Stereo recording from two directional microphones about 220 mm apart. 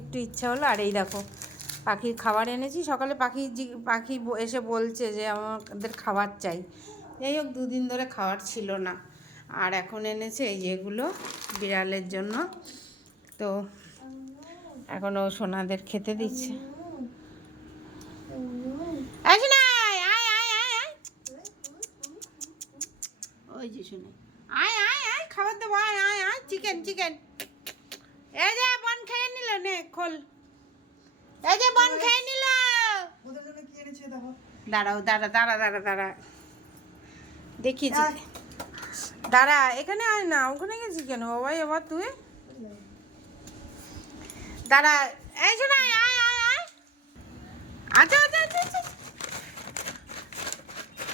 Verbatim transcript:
একটু ইচ্ছা হলো। আর এই দেখো পাখির খাবার এনেছি সকালে। পাখি পাখি এসে বলছে যে আমাদের খাবার চাই। যাই হোক দুদিন ধরে খাবার ছিল না, আর এখন এনেছে এই যেগুলো বিড়ালের জন্য। তো এখনও সোনাদের খেতে দিচ্ছে। ওই যে শোনা, আয় আয় আয় খাবার দেবো, আয় আয় আয় চিকেন চিকেন। এই যে বন খেয়ে নিল, নে খোল। এই যে বন খেয়ে নিল। দাঁড়াও দাঁড়া দাঁড়া দাঁড়া দাঁড়া দেখিয়েছি, দাঁড়া এখানে আয় না, ওখানে গেছি কেন বাবাই আবার তুই? দাঁড়া, এই শোনা আয় আয় আয়। আচ্ছা আচ্ছা আচ্ছা।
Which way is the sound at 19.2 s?
5° left (ahead or behind).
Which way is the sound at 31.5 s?
Centre (ahead or behind).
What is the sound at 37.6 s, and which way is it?
A woman's voice, 5° left (ahead or behind).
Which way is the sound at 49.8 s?
30° left (ahead or behind).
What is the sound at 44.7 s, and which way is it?
Babbling, 5° left (ahead or behind).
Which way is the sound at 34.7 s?
Centre (ahead or behind).